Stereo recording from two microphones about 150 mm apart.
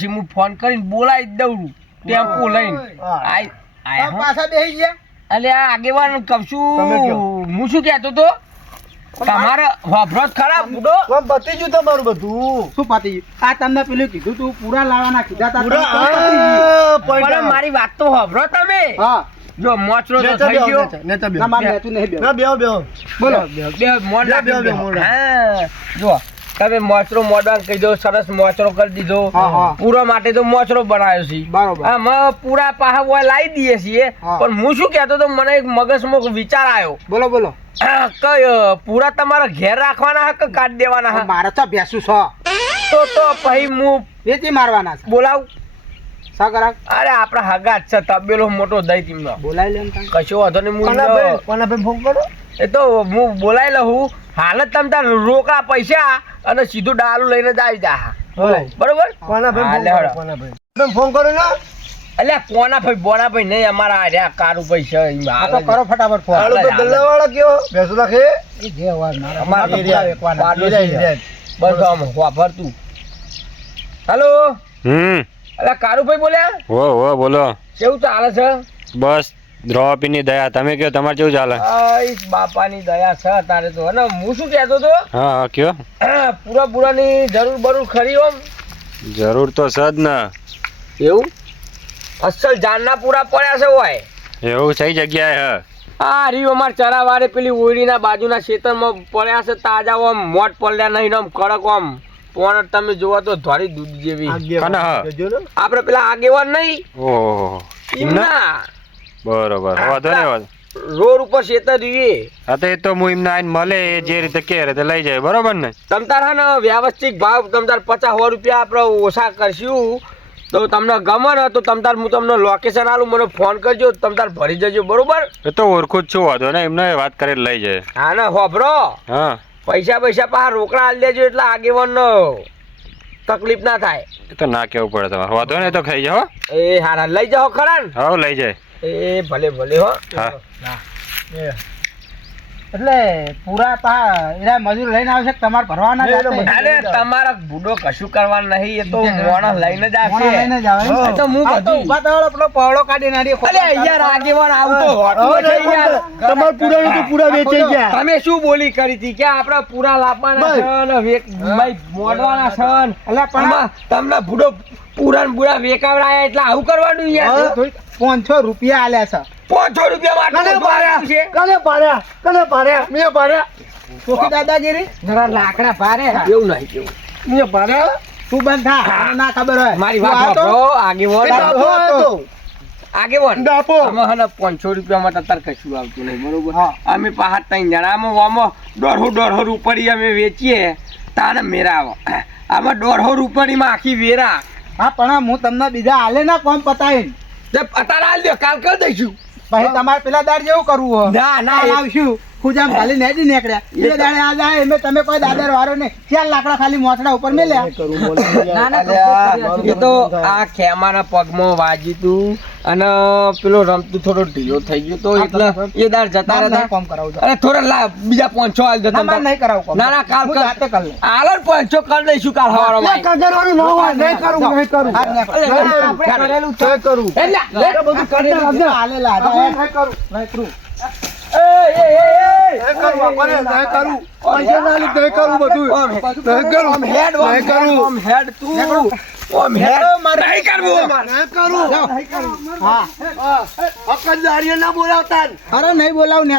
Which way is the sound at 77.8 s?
55° right (ahead or behind).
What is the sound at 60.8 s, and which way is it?
Speech, 35° right (ahead or behind).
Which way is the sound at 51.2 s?
40° right (ahead or behind).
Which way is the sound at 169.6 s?
50° right (ahead or behind).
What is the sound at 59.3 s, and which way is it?
Speech, 40° right (ahead or behind).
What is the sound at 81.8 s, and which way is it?
Speech, 45° right (ahead or behind).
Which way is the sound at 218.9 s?
15° right (ahead or behind).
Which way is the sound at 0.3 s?
60° right (ahead or behind).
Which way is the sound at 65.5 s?
20° right (ahead or behind).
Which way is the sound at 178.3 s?
15° right (ahead or behind).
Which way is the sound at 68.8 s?
15° right (ahead or behind).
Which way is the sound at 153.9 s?
50° right (ahead or behind).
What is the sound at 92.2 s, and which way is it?
Speech, 40° right (ahead or behind).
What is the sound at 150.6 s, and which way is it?
Speech, 20° right (ahead or behind).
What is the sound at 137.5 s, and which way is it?
Speech, 25° right (ahead or behind).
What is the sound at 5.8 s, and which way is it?
Speech, 60° right (ahead or behind).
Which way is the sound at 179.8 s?
45° right (ahead or behind).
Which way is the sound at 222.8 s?
40° right (ahead or behind).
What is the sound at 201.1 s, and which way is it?
Speech, 45° right (ahead or behind).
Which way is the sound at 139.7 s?
15° right (ahead or behind).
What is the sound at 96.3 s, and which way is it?
Speech, 30° right (ahead or behind).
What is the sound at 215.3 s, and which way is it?
Speech, 40° right (ahead or behind).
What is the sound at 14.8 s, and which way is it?
Speech, 35° right (ahead or behind).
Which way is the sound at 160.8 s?
45° right (ahead or behind).